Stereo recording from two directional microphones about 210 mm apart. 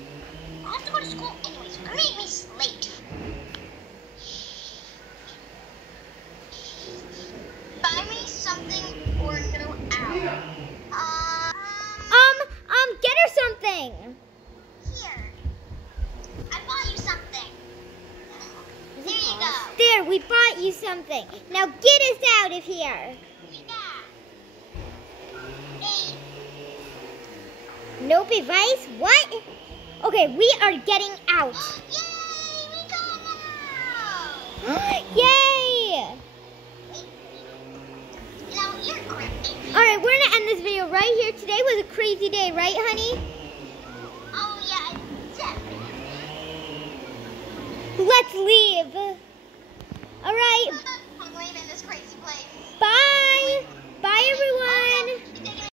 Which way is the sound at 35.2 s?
30° left (ahead or behind).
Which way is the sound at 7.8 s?
5° left (ahead or behind).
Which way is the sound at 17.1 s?
5° left (ahead or behind).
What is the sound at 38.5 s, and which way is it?
Music, 10° left (ahead or behind).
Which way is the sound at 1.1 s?
5° left (ahead or behind).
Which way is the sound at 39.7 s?
5° right (ahead or behind).